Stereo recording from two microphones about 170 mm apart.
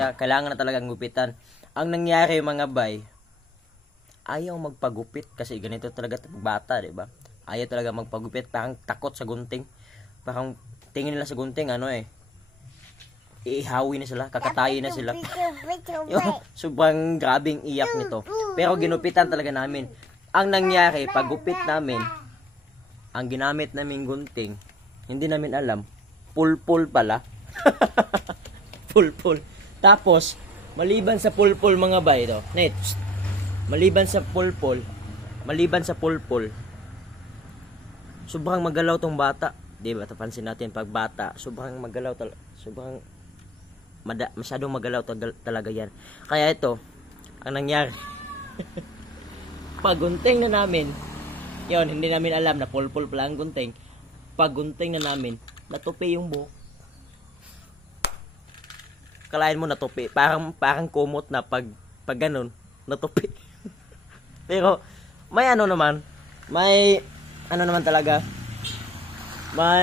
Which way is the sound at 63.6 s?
Centre (ahead or behind).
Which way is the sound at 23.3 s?
10° right (ahead or behind).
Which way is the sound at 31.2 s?
70° right (ahead or behind).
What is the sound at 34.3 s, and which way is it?
A man's voice, 25° right (ahead or behind).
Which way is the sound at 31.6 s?
45° right (ahead or behind).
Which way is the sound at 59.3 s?
Centre (ahead or behind).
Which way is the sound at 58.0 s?
75° left (ahead or behind).